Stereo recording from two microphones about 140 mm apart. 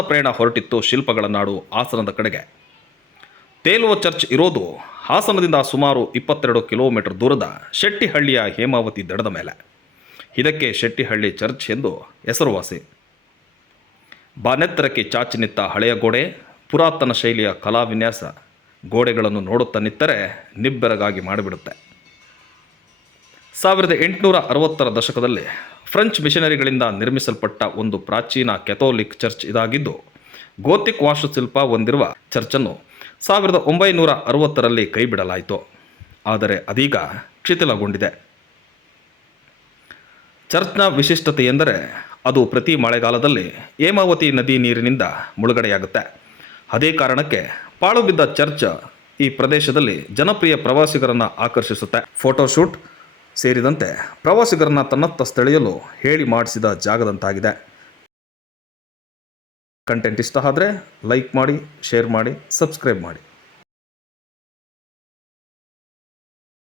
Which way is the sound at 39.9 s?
15° left (ahead or behind).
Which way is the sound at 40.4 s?
15° left (ahead or behind).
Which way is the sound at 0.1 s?
10° left (ahead or behind).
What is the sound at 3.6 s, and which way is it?
A man's voice, 10° left (ahead or behind).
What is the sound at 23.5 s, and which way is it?
A man's voice, 10° left (ahead or behind).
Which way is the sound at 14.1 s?
15° left (ahead or behind).